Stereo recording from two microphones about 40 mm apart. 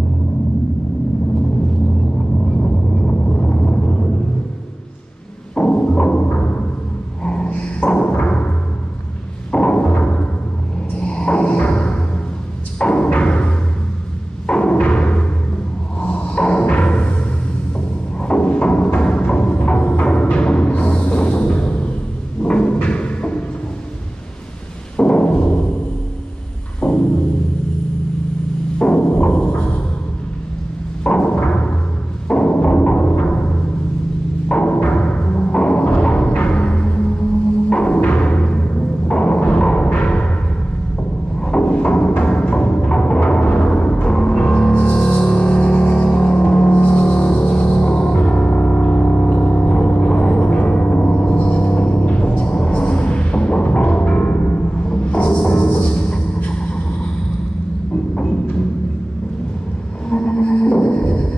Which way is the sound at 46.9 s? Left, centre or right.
Left.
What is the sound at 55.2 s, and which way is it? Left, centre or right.
Music, centre.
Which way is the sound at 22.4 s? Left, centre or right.
Left.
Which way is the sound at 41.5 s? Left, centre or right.
Left.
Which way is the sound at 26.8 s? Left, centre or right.
Centre.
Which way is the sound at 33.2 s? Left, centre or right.
Left.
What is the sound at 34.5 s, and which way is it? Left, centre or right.
Music, left.